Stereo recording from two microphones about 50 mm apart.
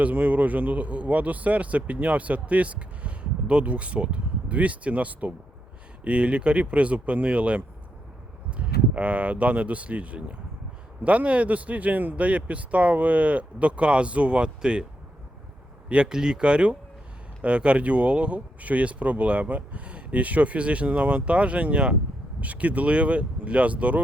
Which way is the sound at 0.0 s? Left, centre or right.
Right.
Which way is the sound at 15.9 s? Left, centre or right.
Centre.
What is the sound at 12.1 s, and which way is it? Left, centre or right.
Speech, right.